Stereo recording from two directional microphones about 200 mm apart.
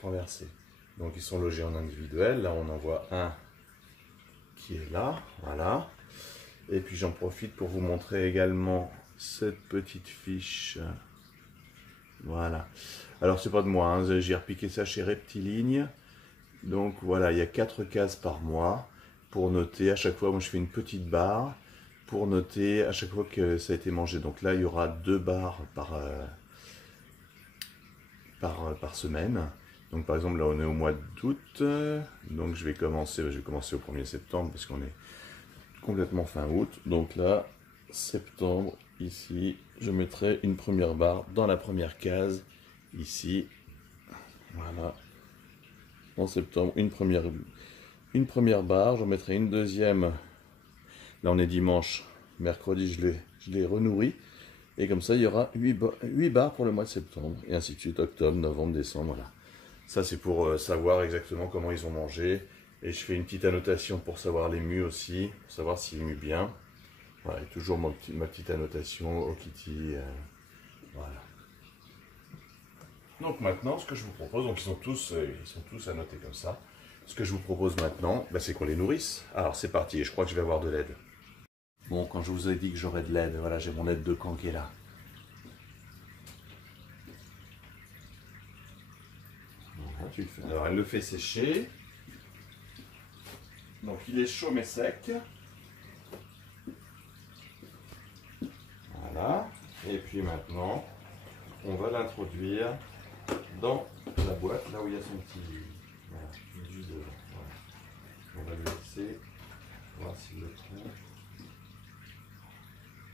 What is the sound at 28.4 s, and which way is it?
Speech, centre (ahead or behind).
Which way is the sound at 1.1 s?
10° right (ahead or behind).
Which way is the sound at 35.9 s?
5° left (ahead or behind).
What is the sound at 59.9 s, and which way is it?
Speech, 5° left (ahead or behind).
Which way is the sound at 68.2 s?
15° right (ahead or behind).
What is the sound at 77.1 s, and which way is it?
Speech, 10° right (ahead or behind).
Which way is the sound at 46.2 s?
25° left (ahead or behind).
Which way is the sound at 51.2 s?
30° left (ahead or behind).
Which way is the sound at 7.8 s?
10° right (ahead or behind).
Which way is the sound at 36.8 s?
25° left (ahead or behind).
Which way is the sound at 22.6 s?
Centre (ahead or behind).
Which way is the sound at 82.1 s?
20° left (ahead or behind).